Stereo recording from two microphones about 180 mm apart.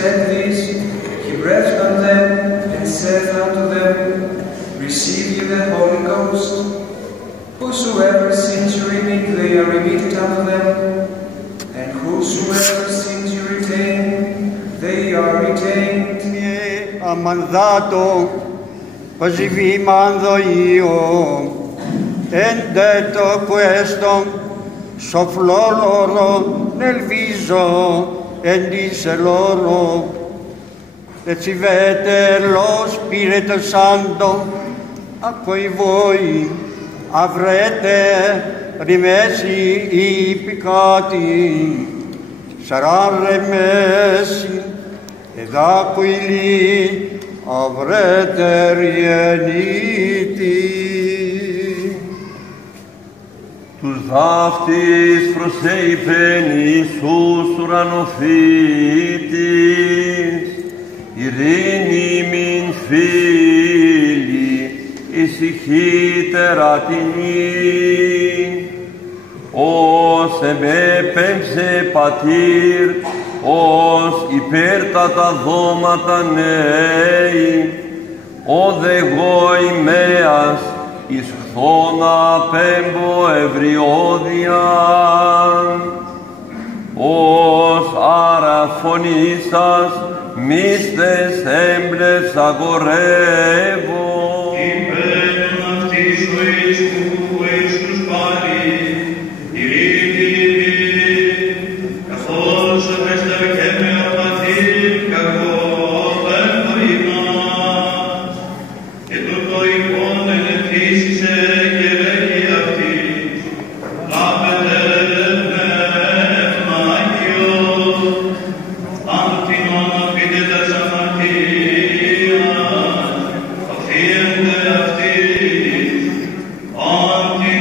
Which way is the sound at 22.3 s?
Centre (ahead or behind).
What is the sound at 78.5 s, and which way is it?
Mantra, 10° left (ahead or behind).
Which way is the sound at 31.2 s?
5° right (ahead or behind).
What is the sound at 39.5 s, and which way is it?
Chant, 60° right (ahead or behind).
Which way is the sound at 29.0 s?
5° right (ahead or behind).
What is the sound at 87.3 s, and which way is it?
Mantra, 10° left (ahead or behind).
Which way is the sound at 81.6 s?
5° left (ahead or behind).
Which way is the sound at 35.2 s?
5° right (ahead or behind).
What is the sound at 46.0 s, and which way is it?
Chant, 5° right (ahead or behind).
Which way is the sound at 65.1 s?
10° left (ahead or behind).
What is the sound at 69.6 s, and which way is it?
Mantra, 5° left (ahead or behind).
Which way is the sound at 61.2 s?
5° left (ahead or behind).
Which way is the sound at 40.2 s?
5° right (ahead or behind).